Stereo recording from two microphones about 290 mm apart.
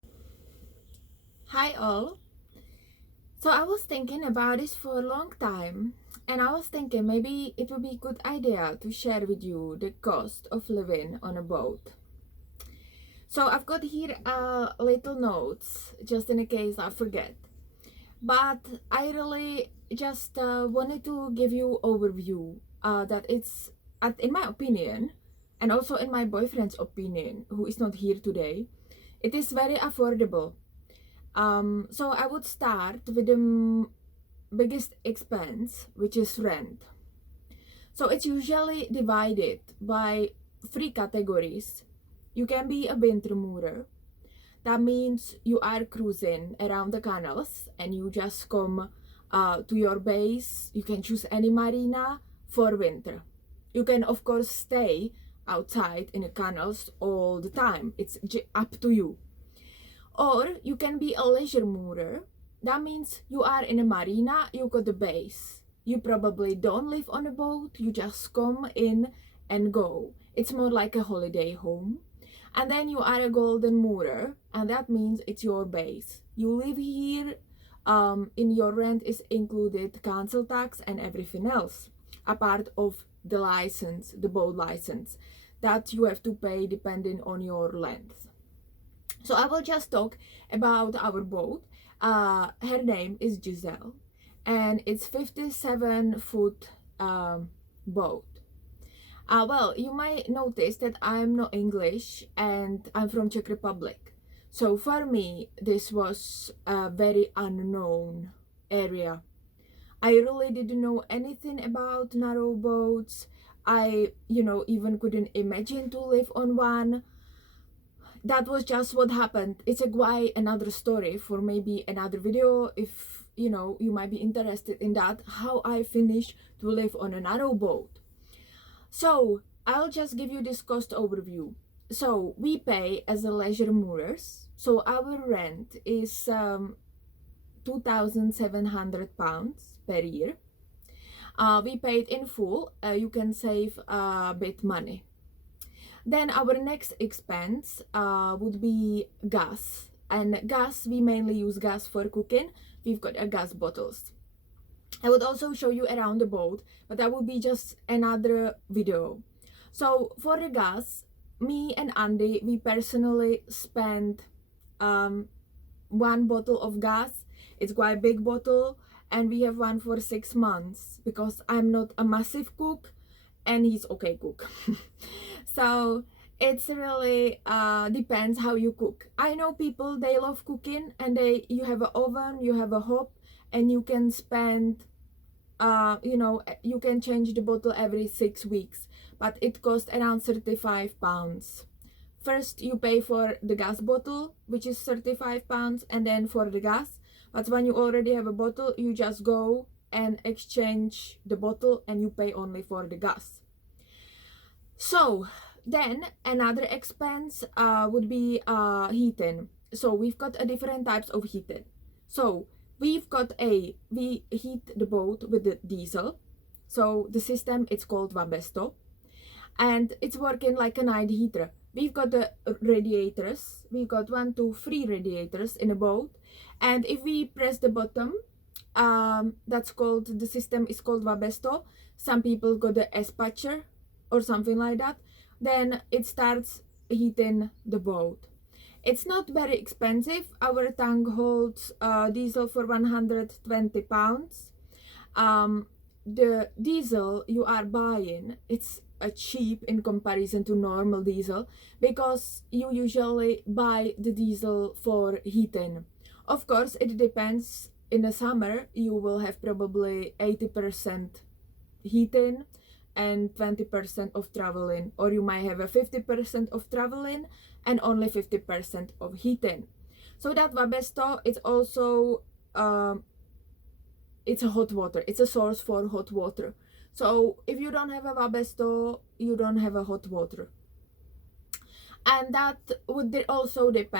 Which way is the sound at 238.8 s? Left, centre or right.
Centre.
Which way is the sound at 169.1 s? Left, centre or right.
Centre.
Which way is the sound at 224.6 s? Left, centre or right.
Centre.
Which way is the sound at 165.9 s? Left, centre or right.
Centre.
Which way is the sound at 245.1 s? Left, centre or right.
Centre.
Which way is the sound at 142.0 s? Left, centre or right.
Centre.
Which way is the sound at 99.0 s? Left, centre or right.
Centre.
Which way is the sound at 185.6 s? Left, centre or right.
Centre.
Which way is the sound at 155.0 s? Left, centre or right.
Centre.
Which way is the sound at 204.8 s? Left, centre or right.
Centre.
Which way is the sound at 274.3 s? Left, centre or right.
Centre.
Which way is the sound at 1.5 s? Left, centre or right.
Centre.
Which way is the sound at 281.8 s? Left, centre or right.
Centre.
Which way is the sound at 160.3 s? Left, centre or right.
Centre.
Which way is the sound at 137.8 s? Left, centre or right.
Centre.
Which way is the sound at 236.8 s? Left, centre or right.
Centre.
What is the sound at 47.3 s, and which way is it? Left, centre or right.
A woman's voice, centre.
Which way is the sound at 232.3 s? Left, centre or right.
Centre.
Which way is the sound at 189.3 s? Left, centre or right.
Centre.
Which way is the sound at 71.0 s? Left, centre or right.
Centre.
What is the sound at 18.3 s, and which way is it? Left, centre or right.
A woman's voice, centre.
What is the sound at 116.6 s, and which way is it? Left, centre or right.
A woman's voice, centre.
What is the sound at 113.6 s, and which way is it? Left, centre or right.
A woman's voice, centre.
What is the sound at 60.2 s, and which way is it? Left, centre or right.
A woman's voice, centre.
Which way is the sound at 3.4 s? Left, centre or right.
Centre.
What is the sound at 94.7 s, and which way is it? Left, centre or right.
A woman's voice, centre.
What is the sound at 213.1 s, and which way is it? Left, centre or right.
A woman's voice, centre.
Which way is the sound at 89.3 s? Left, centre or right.
Centre.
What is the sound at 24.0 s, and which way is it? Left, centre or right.
A woman's voice, centre.